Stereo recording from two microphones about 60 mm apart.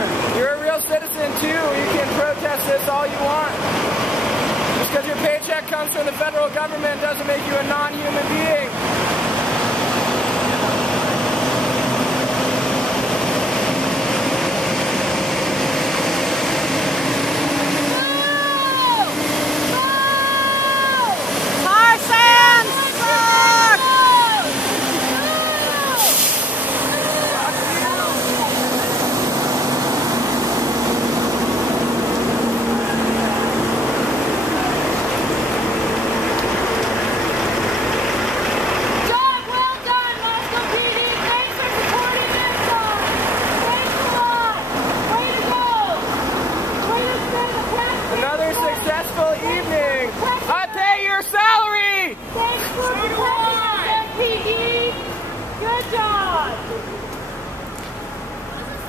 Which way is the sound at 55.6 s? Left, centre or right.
Right.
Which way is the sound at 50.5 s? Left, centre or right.
Left.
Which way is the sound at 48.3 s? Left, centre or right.
Left.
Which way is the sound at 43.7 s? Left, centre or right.
Right.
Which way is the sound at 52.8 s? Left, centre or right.
Right.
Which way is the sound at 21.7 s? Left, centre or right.
Left.